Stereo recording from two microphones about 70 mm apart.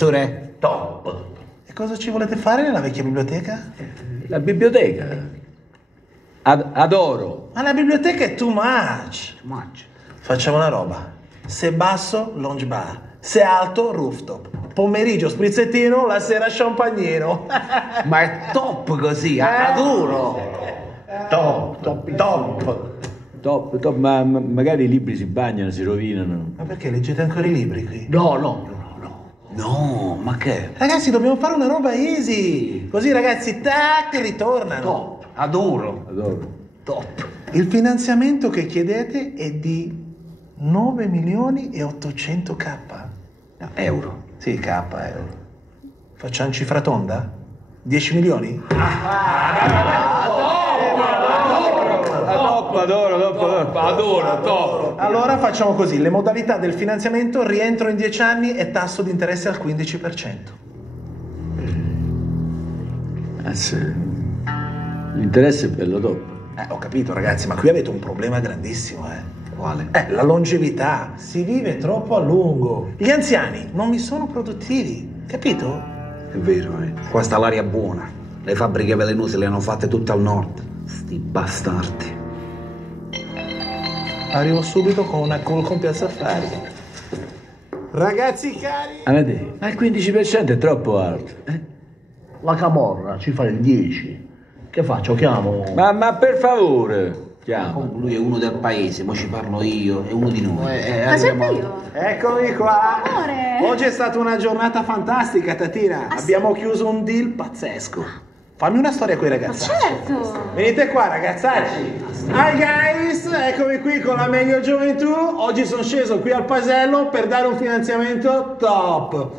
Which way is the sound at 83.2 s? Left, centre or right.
Centre.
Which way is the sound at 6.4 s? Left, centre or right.
Centre.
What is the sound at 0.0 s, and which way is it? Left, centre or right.
A man's voice, centre.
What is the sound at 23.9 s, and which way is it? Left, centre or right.
A woman's voice, centre.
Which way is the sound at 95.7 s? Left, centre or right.
Centre.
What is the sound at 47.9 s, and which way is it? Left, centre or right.
Speech, centre.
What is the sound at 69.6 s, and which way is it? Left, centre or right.
Speech, centre.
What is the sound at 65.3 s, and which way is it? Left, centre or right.
Speech, centre.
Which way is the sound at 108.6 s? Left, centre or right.
Centre.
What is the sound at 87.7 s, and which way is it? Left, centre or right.
A woman's voice, centre.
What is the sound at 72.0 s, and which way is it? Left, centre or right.
Speech, centre.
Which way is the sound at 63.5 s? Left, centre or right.
Centre.